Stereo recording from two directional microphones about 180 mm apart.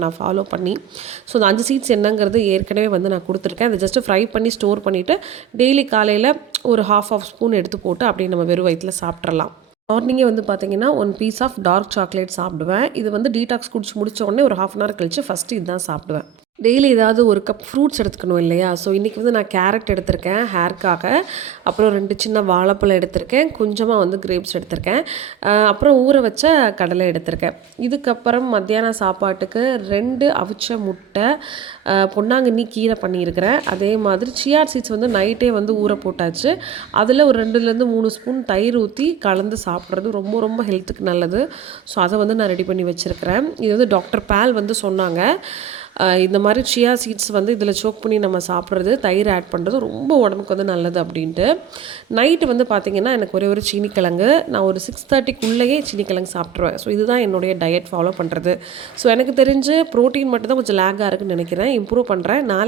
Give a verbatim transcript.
நான் ஃபாலோ பண்ணி ஸோ அந்த அஞ்சு சீட்ஸ் என்னங்கிறது ஏற்கனவே வந்து நான் கொடுத்துருக்கேன். அதை ஜஸ்ட்டு ஃப்ரை பண்ணி ஸ்டோர் பண்ணிவிட்டு டெய்லி காலையில் ஒரு ஹாஃப் ஆஃப் ஸ்பூன் எடுத்து போட்டு அப்படியே நம்ம வெறும் வயிற்றில் சாப்பிட்றலாம். மார்னிங்கே வந்து பார்த்திங்கன்னா one piece of dark chocolate சாப்பிடுவேன். இது வந்து டீடாக்ஸ் குடிச்சு முடிச்ச உடனே ஒரு ஹாஃப் அன் ஹவர் கழிச்சு ஃபஸ்ட்டு இதுதான் சாப்பிடுவேன். டெய்லி ஏதாவது ஒரு கப் ஃப்ரூட்ஸ் எடுத்துக்கணும் இல்லையா? ஸோ இன்றைக்கி வந்து நான் கேரட் எடுத்திருக்கேன் ஹேர்க்காக, அப்புறம் ரெண்டு சின்ன வாழைப்பழம் எடுத்திருக்கேன், கொஞ்சமாக வந்து கிரேப்ஸ் எடுத்திருக்கேன், அப்புறம் ஊற வச்ச கடலை எடுத்திருக்கேன். இதுக்கப்புறம் மத்தியான சாப்பாட்டுக்கு ரெண்டு அவிச்ச முட்டை, பொன்னாங்கண்ணி கீரை பண்ணியிருக்கிறேன். அதே மாதிரி சியா சீட்ஸ் வந்து நைட்டே வந்து ஊற போட்டாச்சு. அதில் ஒரு ரெண்டுலேருந்து மூணு ஸ்பூன் தயிர் ஊற்றி கலந்து சாப்பிட்றது ரொம்ப ரொம்ப ஹெல்த்துக்கு நல்லது. ஸோ அதை வந்து நான் ரெடி பண்ணி வச்சுருக்கிறேன். இது வந்து டாக்டர் பால் வந்து சொன்னாங்க, இந்த மாதிரி சியா சீட்ஸ் வந்து இதில் சோக் பண்ணி நம்ம சாப்பிட்றது, தயிர் ஆட் பண்ணுறது ரொம்ப உடம்புக்கு வந்து நல்லது அப்படின்ட்டு. நைட்டு வந்து பார்த்திங்கன்னா எனக்கு ஒரே ஒரு சீனிக்கிழங்கு, நான் ஒரு சிக்ஸ் தேர்ட்டிக்குள்ளேயே சீனிக்கிழங்கு சாப்பிட்ருவேன். ஸோ இதுதான் என்னுடைய டயட் ஃபாலோ பண்ணுறது. ஸோ எனக்கு தெரிஞ்சு ப்ரோட்டீன் மட்டும் தான் கொஞ்சம் லேக்காக இருக்குதுன்னு நினைக்கிறேன். இம்ப்ரூவ் பண்ணுறேன். நாளை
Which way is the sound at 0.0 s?
35° right (ahead or behind).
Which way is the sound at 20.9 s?
40° right (ahead or behind).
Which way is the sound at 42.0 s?
35° right (ahead or behind).